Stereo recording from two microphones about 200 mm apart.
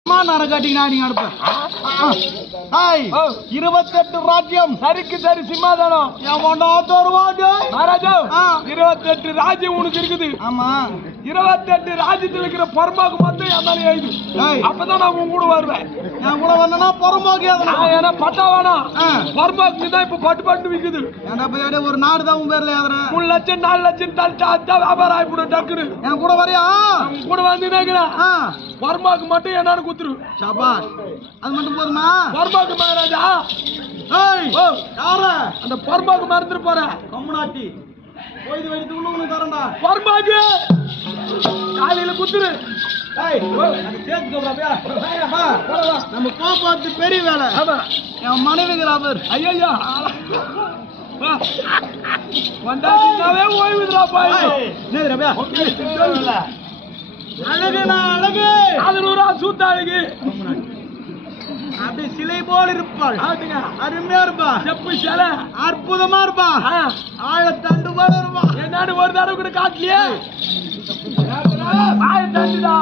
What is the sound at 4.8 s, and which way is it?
A man's voice, centre (ahead or behind).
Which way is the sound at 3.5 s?
20° left (ahead or behind).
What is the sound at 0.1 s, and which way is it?
A man's voice, 10° left (ahead or behind).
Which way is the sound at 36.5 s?
Centre (ahead or behind).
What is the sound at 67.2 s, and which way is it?
A man's voice, 5° left (ahead or behind).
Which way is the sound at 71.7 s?
10° right (ahead or behind).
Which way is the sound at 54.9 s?
15° left (ahead or behind).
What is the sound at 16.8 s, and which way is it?
A man's voice, 15° left (ahead or behind).